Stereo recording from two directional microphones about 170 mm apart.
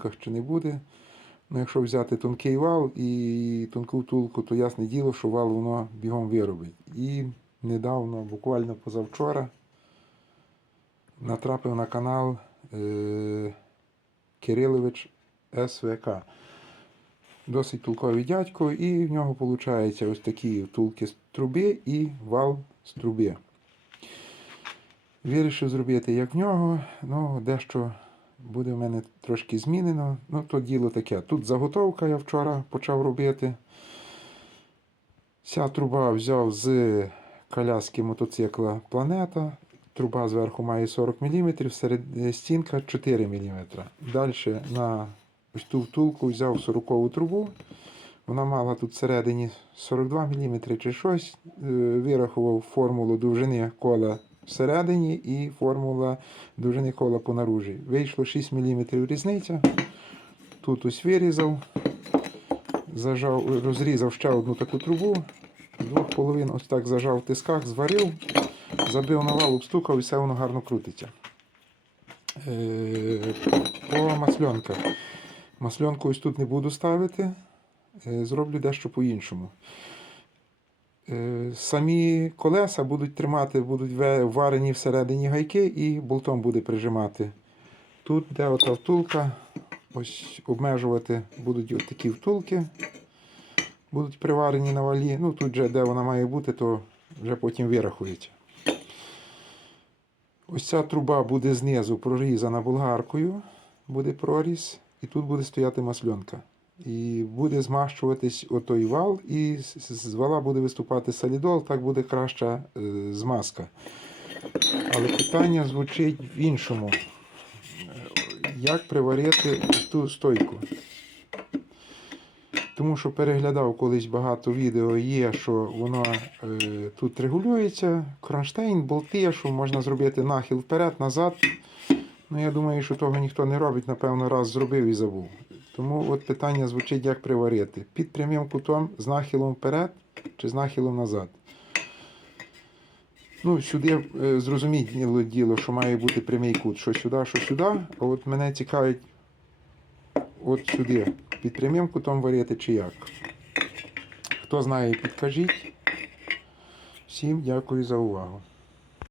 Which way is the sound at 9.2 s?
30° right (ahead or behind).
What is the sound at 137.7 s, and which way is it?
Speech, 50° right (ahead or behind).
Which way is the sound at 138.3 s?
25° right (ahead or behind).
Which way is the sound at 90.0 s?
30° right (ahead or behind).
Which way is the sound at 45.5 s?
30° right (ahead or behind).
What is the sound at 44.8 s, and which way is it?
Speech, 30° right (ahead or behind).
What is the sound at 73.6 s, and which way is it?
Speech, 15° right (ahead or behind).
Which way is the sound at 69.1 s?
10° right (ahead or behind).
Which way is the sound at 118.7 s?
25° right (ahead or behind).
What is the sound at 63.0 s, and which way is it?
Speech, 35° right (ahead or behind).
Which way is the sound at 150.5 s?
25° right (ahead or behind).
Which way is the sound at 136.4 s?
25° right (ahead or behind).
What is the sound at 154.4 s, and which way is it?
Speech, 25° right (ahead or behind).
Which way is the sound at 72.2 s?
35° right (ahead or behind).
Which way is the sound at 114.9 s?
5° right (ahead or behind).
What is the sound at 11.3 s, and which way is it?
Speech, 35° right (ahead or behind).